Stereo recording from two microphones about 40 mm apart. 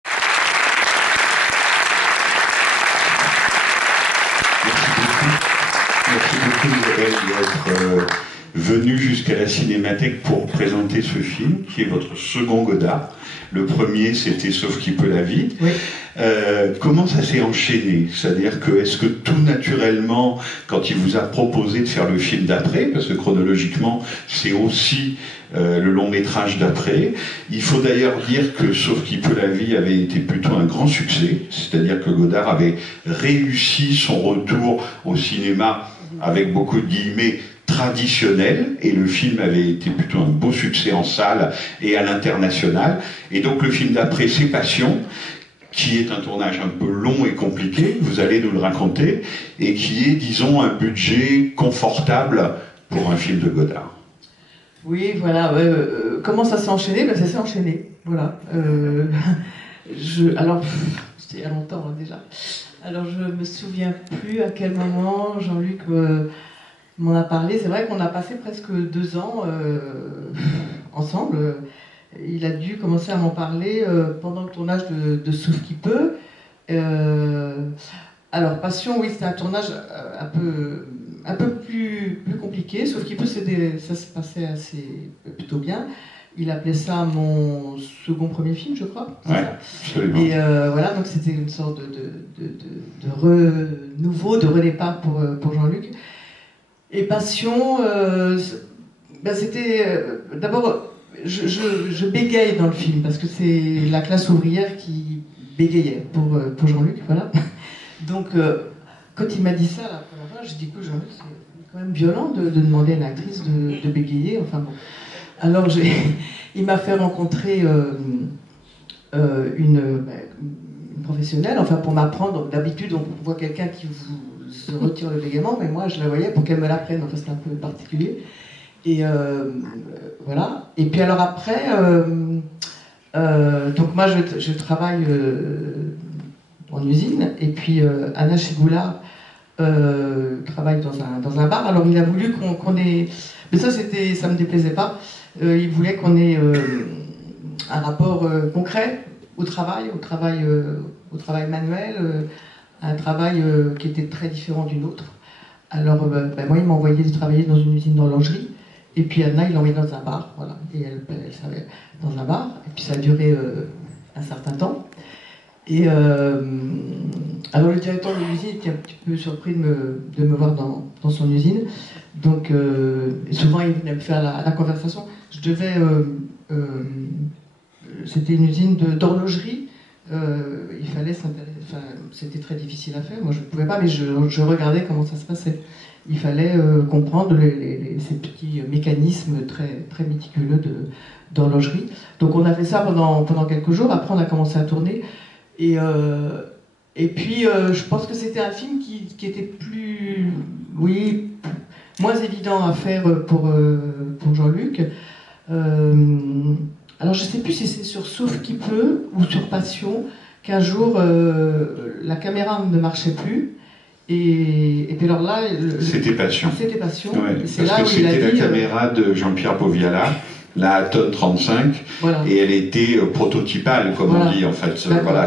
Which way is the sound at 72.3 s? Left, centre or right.
Centre.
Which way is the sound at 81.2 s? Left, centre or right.
Centre.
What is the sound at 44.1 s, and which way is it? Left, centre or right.
A man's voice, left.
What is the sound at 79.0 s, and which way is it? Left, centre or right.
Speech, centre.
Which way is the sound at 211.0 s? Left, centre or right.
Centre.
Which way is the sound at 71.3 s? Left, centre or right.
Centre.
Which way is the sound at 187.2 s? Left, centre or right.
Centre.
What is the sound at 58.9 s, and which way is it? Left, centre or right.
Music, centre.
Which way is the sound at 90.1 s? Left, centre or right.
Centre.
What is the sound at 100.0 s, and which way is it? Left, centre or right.
A man's voice, centre.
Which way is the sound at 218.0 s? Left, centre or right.
Centre.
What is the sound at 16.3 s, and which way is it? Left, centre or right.
Speech, centre.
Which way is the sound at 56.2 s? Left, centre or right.
Left.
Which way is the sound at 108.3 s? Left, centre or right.
Left.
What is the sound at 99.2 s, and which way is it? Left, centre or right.
A man's voice, left.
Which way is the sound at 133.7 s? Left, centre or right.
Centre.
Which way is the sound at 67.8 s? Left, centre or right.
Centre.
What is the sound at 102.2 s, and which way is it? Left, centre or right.
A man's voice, centre.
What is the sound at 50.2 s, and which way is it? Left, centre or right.
Speech, left.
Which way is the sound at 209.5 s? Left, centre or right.
Left.